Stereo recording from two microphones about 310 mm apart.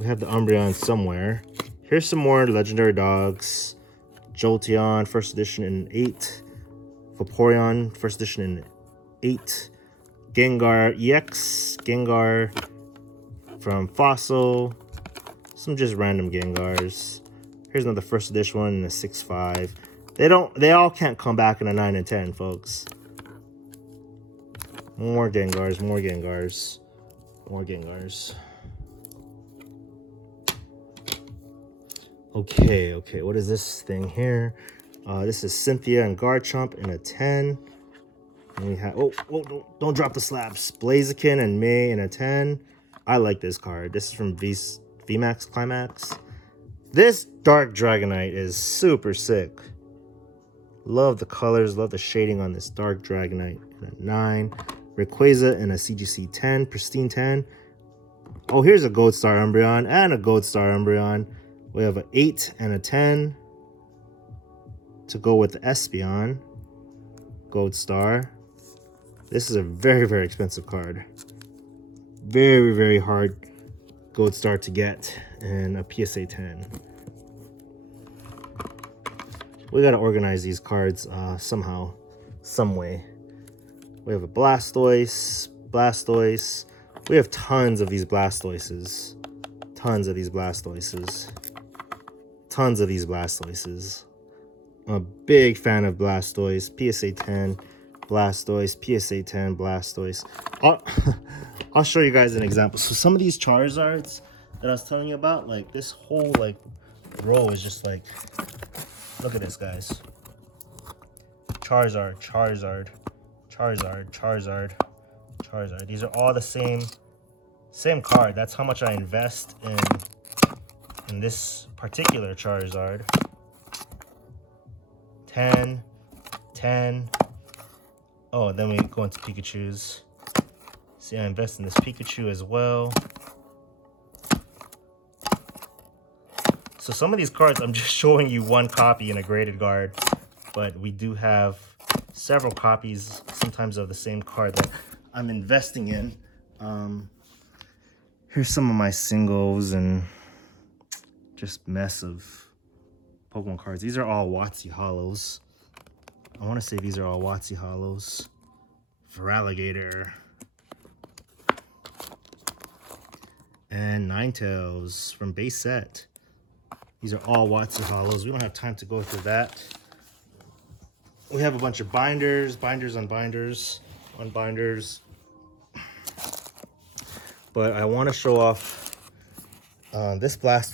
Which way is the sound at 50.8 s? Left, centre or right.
Centre.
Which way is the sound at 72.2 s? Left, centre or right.
Centre.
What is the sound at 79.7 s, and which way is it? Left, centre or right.
Speech, centre.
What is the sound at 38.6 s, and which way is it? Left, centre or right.
Speech, centre.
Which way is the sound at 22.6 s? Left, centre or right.
Centre.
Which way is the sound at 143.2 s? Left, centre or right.
Centre.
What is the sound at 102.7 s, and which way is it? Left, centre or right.
Speech, right.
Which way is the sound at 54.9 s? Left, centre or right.
Centre.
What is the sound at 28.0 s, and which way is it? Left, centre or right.
Speech, centre.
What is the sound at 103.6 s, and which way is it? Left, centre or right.
Speech, centre.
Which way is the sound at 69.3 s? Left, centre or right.
Centre.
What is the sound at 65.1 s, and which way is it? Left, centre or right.
Speech, centre.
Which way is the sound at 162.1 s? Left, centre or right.
Centre.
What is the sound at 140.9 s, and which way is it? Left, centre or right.
Speech, centre.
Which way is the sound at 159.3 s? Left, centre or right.
Centre.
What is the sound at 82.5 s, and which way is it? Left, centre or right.
Speech, right.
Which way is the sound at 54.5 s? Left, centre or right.
Centre.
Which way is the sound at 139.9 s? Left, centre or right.
Centre.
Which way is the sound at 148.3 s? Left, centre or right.
Centre.